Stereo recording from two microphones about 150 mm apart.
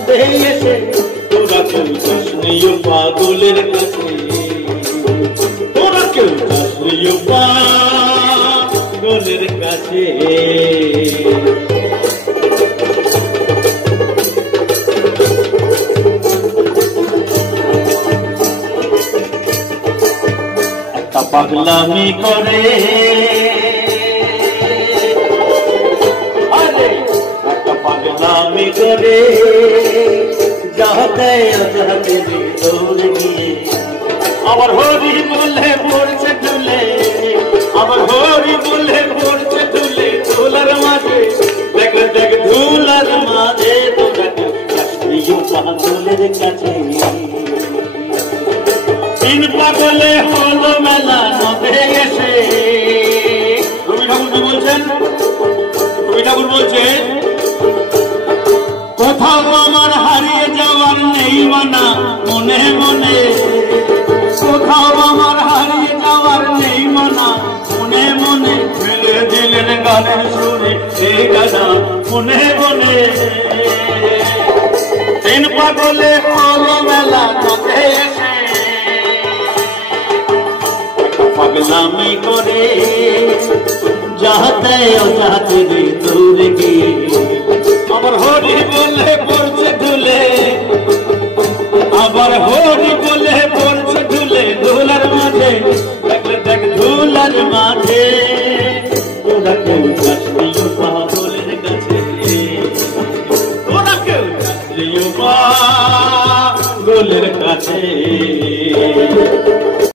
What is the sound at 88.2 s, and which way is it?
Music, 45° left (ahead or behind).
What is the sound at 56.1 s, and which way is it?
Speech, 40° left (ahead or behind).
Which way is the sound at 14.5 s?
Centre (ahead or behind).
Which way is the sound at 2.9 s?
55° left (ahead or behind).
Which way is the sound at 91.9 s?
40° left (ahead or behind).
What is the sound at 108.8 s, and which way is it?
Music, 45° left (ahead or behind).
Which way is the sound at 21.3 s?
5° right (ahead or behind).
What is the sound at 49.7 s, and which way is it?
Music, 45° left (ahead or behind).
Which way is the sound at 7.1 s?
55° left (ahead or behind).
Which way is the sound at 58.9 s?
35° left (ahead or behind).